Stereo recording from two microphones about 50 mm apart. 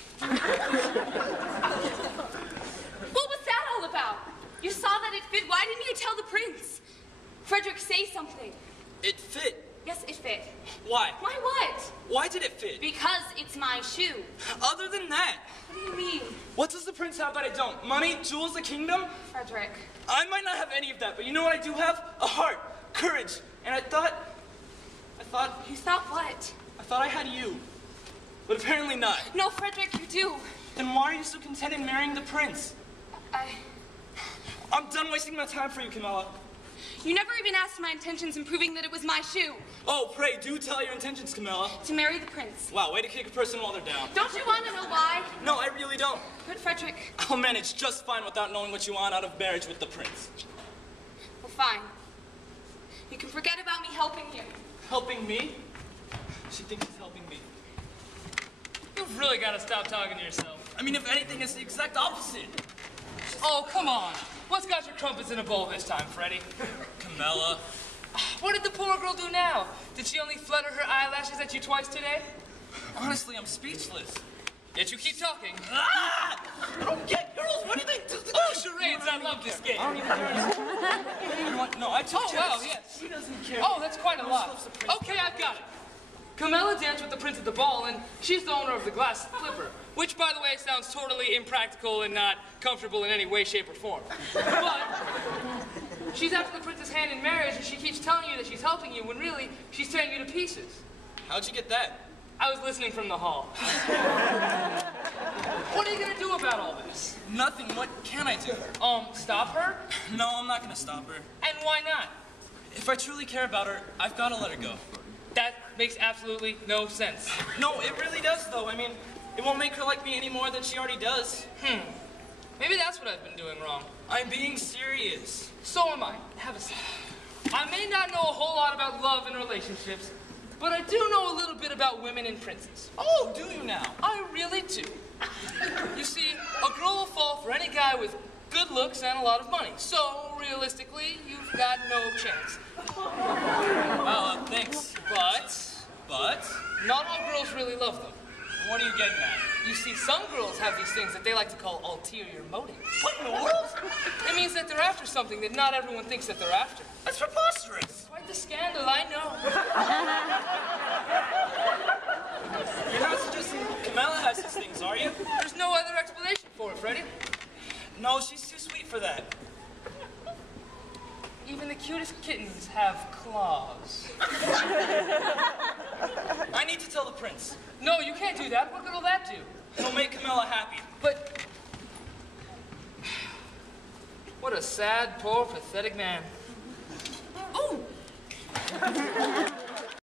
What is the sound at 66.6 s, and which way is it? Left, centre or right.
A man's voice, left.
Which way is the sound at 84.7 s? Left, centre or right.
Centre.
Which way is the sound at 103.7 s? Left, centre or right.
Left.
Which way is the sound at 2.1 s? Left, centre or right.
Left.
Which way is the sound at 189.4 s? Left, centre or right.
Centre.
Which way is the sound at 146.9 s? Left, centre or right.
Centre.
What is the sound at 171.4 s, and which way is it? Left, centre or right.
A woman's voice, centre.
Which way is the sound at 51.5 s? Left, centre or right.
Centre.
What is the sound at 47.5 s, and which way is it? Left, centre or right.
A man's voice, centre.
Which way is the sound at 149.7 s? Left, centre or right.
Centre.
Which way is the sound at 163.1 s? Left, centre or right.
Centre.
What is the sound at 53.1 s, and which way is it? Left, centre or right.
Speech, centre.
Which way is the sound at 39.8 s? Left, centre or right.
Centre.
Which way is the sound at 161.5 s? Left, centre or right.
Left.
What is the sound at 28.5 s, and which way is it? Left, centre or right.
A man's voice, centre.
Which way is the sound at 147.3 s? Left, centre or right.
Centre.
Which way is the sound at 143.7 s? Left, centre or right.
Left.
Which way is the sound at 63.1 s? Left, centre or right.
Centre.